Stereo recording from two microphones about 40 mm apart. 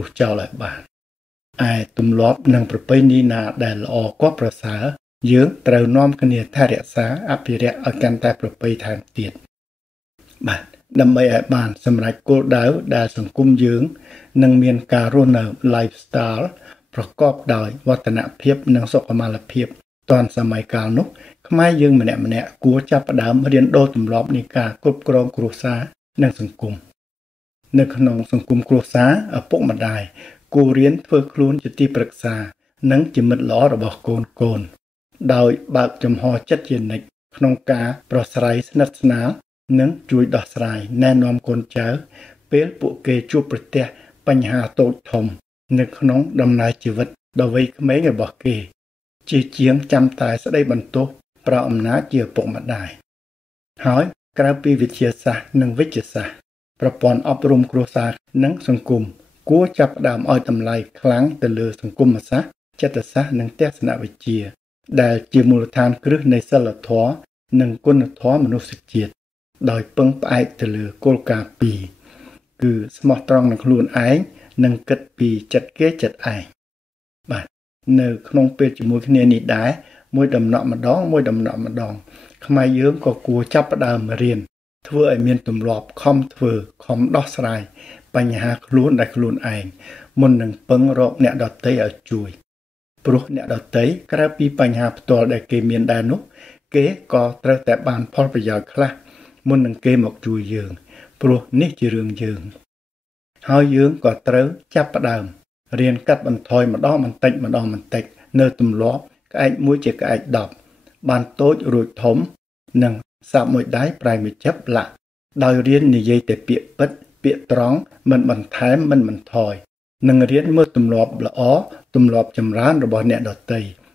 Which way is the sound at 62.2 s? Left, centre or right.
Centre.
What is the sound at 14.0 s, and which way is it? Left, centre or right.
Speech, centre.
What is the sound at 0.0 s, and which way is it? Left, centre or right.
Speech, centre.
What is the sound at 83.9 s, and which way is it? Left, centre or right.
Speech, centre.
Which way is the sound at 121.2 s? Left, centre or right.
Right.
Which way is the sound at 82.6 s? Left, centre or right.
Centre.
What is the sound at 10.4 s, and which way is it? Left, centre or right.
Speech, centre.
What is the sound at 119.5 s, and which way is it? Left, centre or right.
Speech, centre.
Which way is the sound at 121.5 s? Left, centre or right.
Centre.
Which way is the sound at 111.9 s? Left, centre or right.
Centre.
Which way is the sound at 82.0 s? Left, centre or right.
Centre.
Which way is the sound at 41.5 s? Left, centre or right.
Centre.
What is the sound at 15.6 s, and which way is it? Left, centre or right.
Speech, centre.